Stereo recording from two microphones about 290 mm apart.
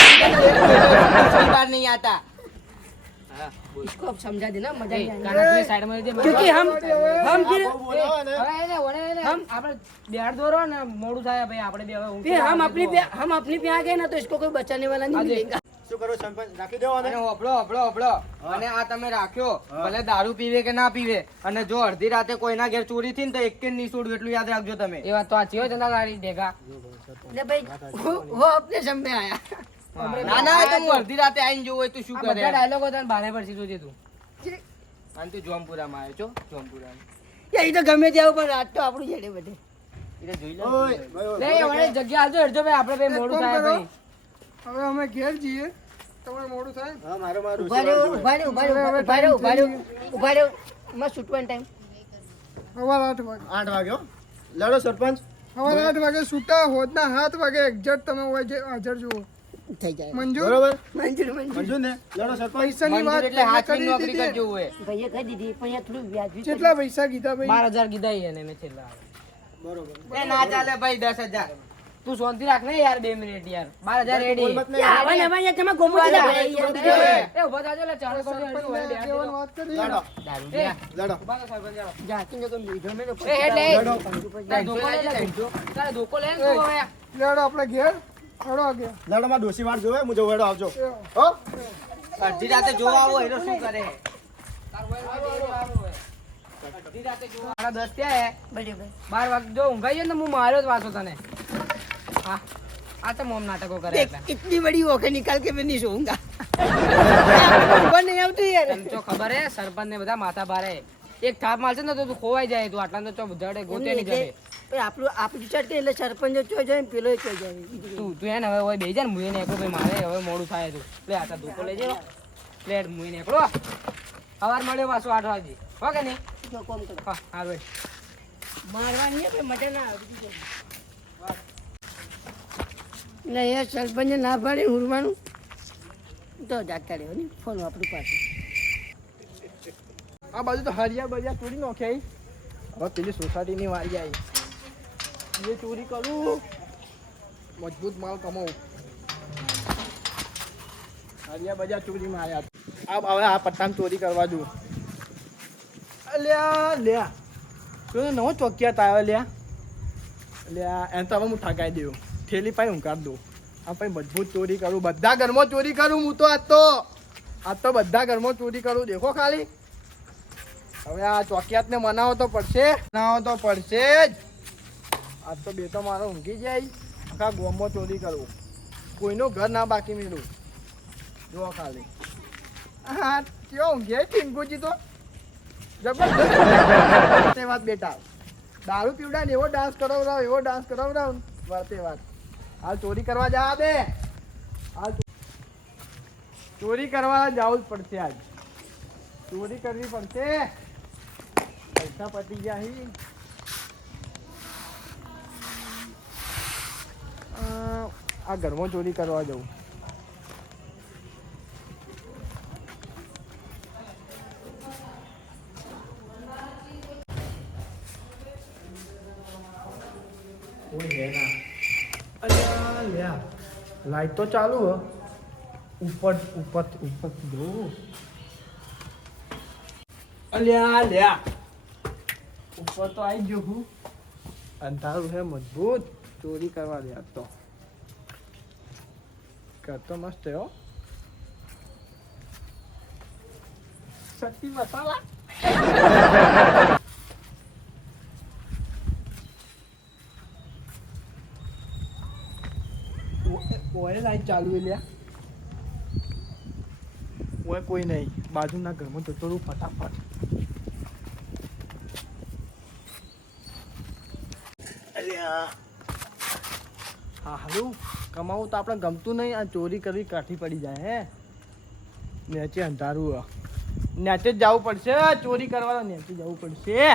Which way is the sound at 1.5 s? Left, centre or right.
Centre.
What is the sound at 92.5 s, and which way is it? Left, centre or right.
Speech, centre.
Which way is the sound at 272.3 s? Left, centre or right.
Centre.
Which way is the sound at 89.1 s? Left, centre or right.
Centre.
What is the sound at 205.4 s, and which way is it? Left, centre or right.
Spray, centre.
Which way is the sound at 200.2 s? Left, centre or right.
Centre.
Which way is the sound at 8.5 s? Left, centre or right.
Centre.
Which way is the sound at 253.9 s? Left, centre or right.
Right.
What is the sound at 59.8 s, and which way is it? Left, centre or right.
Speech, centre.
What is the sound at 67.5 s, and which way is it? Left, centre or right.
A man's voice, left.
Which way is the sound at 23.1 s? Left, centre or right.
Centre.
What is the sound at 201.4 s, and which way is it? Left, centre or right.
Chop, centre.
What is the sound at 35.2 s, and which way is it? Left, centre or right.
A man's voice, centre.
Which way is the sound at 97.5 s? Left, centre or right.
Centre.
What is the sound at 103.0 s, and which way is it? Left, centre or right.
Speech, centre.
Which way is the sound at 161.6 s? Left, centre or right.
Centre.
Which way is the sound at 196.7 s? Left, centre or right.
Centre.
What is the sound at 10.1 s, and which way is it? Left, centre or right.
Speech, centre.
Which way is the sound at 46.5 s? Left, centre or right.
Centre.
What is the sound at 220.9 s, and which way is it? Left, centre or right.
Cricket, centre.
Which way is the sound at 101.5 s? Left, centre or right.
Centre.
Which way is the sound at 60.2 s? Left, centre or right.
Centre.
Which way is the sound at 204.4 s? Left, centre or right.
Centre.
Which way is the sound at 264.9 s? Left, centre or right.
Centre.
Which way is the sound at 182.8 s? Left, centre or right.
Centre.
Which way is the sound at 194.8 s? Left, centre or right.
Centre.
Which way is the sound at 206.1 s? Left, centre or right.
Centre.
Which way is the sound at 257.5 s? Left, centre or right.
Centre.